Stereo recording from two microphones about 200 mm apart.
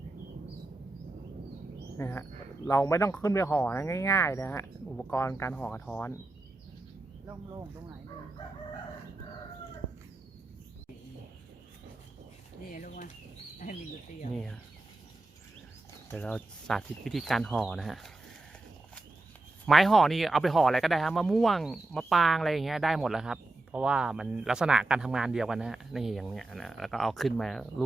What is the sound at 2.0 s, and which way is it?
Speech, 15° left (ahead or behind).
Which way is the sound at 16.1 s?
10° left (ahead or behind).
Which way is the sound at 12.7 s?
40° left (ahead or behind).